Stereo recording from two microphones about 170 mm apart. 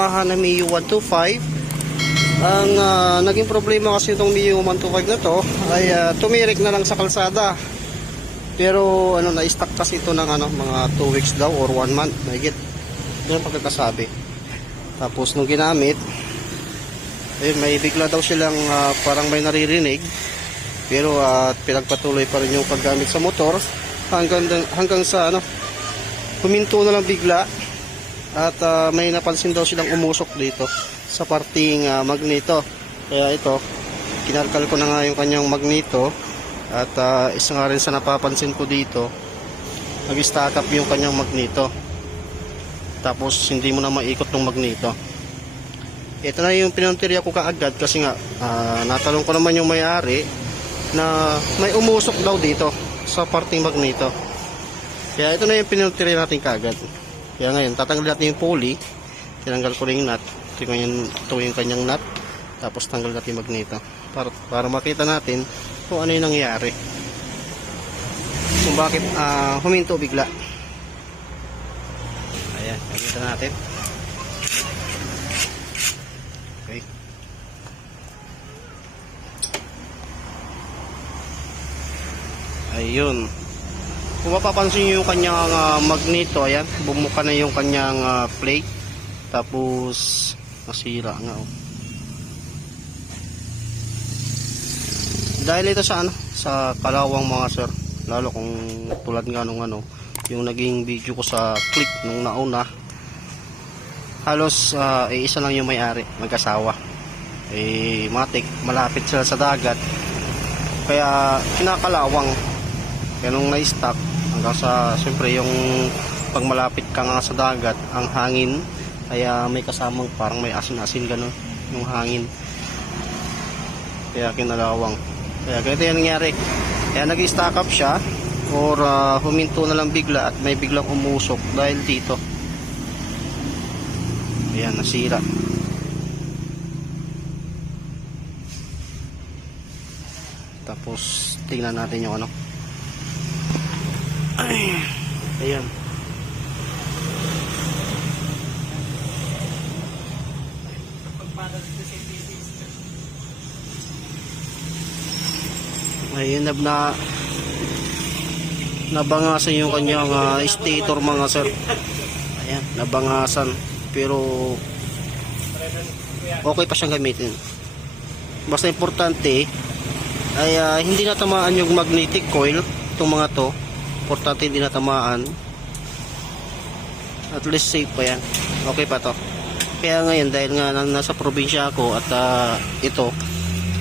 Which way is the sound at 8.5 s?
25° left (ahead or behind).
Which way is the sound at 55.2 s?
25° left (ahead or behind).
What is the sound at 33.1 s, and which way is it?
Speech, 30° left (ahead or behind).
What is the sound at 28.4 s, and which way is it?
Speech, 15° left (ahead or behind).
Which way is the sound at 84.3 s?
5° left (ahead or behind).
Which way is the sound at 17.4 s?
10° left (ahead or behind).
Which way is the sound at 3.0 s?
30° left (ahead or behind).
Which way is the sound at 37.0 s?
15° left (ahead or behind).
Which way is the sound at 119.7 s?
30° left (ahead or behind).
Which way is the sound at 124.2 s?
10° left (ahead or behind).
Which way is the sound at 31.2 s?
Centre (ahead or behind).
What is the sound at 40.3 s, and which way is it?
Speech, centre (ahead or behind).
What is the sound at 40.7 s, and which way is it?
Speech, 20° left (ahead or behind).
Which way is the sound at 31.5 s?
15° left (ahead or behind).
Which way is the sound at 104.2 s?
10° left (ahead or behind).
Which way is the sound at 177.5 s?
10° left (ahead or behind).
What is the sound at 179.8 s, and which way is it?
Speech, 10° left (ahead or behind).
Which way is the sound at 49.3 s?
20° left (ahead or behind).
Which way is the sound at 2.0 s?
Centre (ahead or behind).